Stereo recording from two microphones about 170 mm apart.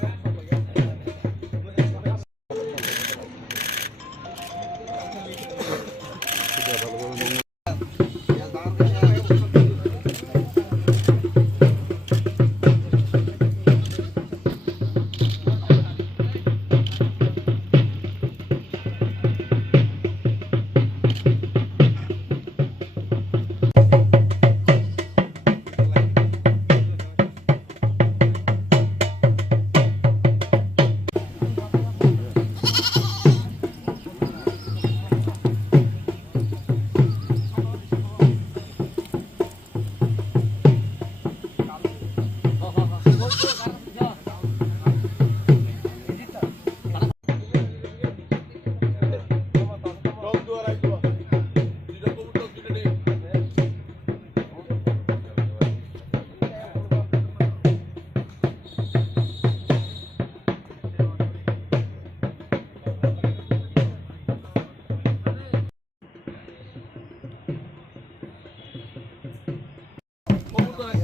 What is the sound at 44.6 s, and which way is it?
Music, 10° right (ahead or behind).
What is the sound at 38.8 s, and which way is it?
Music, 10° right (ahead or behind).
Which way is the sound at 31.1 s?
10° right (ahead or behind).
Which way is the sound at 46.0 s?
10° right (ahead or behind).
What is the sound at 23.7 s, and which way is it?
Music, 40° right (ahead or behind).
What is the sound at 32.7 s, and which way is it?
Goat, 25° left (ahead or behind).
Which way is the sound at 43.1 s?
35° left (ahead or behind).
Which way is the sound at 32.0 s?
5° left (ahead or behind).